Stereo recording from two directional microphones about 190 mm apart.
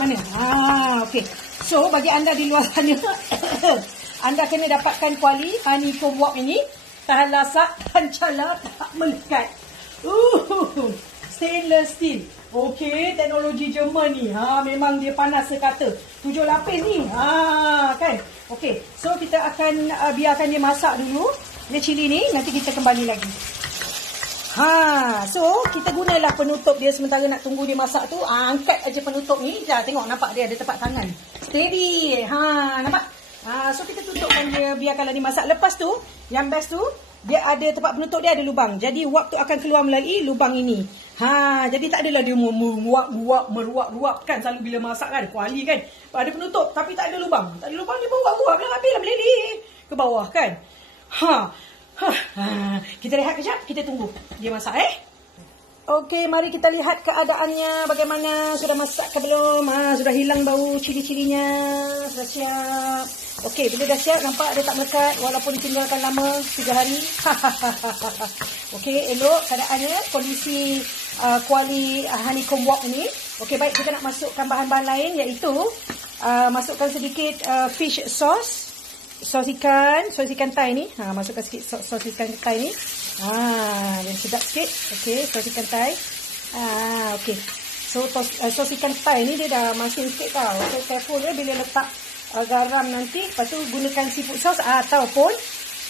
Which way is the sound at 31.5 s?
20° left (ahead or behind).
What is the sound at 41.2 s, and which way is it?
A woman's voice, 20° left (ahead or behind).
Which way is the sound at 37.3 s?
20° left (ahead or behind).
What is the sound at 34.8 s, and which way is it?
A woman's voice, 35° left (ahead or behind).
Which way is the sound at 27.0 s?
20° left (ahead or behind).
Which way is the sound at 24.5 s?
15° left (ahead or behind).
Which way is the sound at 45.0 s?
Centre (ahead or behind).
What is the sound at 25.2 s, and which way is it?
Chopping, 15° left (ahead or behind).